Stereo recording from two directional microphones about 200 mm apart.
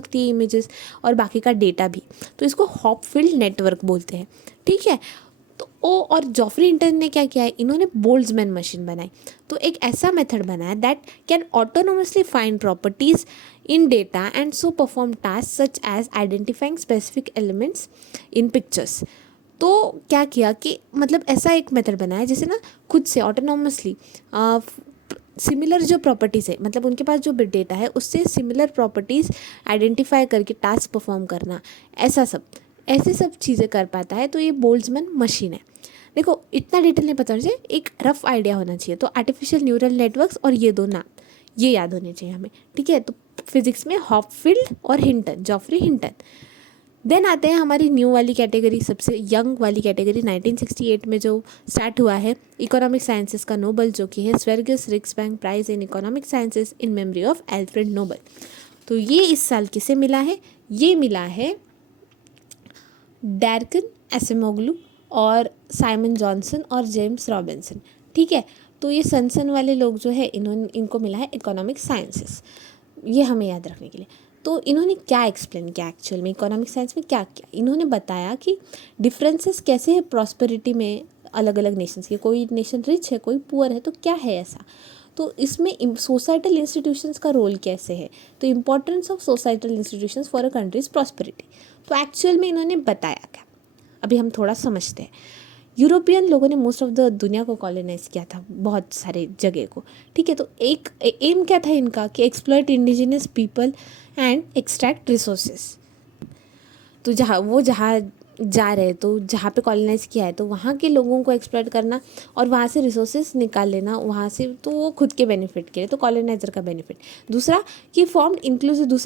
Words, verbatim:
सकती है इमेजेस और बाकी का डेटा भी। तो इसको हॉप फील्ड नेटवर्क बोलते हैं, ठीक है। तो ओ और जॉफ्री हिंटन ने क्या किया है, इन्होंने बोल्ट्जमैन मशीन बनाई। तो एक ऐसा मेथड बनाया that can autonomously find properties in data and so perform tasks such as identifying specific elements in pictures। तो क्या किया कि मतलब ऐसा एक मेथड बनाया जैसे ना खुद से ऑटोनॉमसली सिमिलर जो प्रॉपर्टीज़ है, मतलब उनके पास जो डेटा है उससे सिमिलर प्रॉपर्टीज़ आइडेंटिफाई करके टास्क परफॉर्म करना, ऐसा सब ऐसे सब चीज़ें कर पाता है। तो ये बोल्ट्जमैन मशीन है। देखो इतना डिटेल नहीं पता होना चाहिए, एक रफ आइडिया होना चाहिए। तो आर्टिफिशियल न्यूरल नेटवर्क्स और ये दो नाम ये याद होने चाहिए हमें, ठीक है। तो फिजिक्स में हॉपफील्ड और हिंटन, जॉफ्री हिंटन। देन आते हैं हमारी न्यू वाली कैटेगरी, सबसे यंग वाली कैटेगरी, नाइनटीन सिक्सटी एट में जो स्टार्ट हुआ है इकोनॉमिक साइंसेस का नोबल, जो कि है स्वेर्गियस Riksbank prize in economic sciences in memory of Alfred Nobel. तो ये इस साल किसे मिला है, ये मिला है डैर्कन एसिमोग्लू और साइमन जॉनसन और जेम्स रॉबिन्सन, ठीक है। तो ये सनसन वाले लोग जो है इन्होंने इनको मिला है इकोनॉमिक साइंसेस, ये हमें याद रखने के लिए। तो इन्होंने क्या एक्सप्लेन किया एक्चुअल में इकोनॉमिक साइंस में क्या किया, इन्होंने बताया कि डिफरेंसेस कैसे है प्रॉस्पेरिटी में अलग अलग नेशंस के, कोई नेशन रिच है कोई पुअर है, तो क्या है ऐसा। तो इसमें सोसाइटल इंस्टीट्यूशंस का रोल कैसे है, तो importance of societal institutions for a countries prosperity. तो एक्चुअल में इन्होंने बताया क्या, अभी हम थोड़ा समझते हैं। यूरोपियन लोगों ने मोस्ट ऑफ द दुनिया को कॉलोनाइज किया था, बहुत सारे जगह को, ठीक है। तो एक एम क्या था इनका कि exploit indigenous people and extract resources. तो जहाँ वो जहाँ जा रहे तो जहाँ पे कॉलोनाइज किया है तो वहाँ के लोगों को एक्सप्लॉइट करना और वहाँ से रिसोर्सेज निकाल लेना वहाँ से, तो वो खुद के बेनिफिट के लिए, तो कॉलोनाइजर का बेनिफिट। दूसरा कि फॉर्म्ड इंक्लूसिव, दूसरा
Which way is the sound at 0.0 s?
45° right (ahead or behind).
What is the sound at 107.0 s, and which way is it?
A woman's voice, 40° right (ahead or behind).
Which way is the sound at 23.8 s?
45° right (ahead or behind).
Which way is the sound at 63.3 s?
40° right (ahead or behind).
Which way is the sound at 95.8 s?
30° right (ahead or behind).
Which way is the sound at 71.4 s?
35° right (ahead or behind).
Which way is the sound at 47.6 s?
50° right (ahead or behind).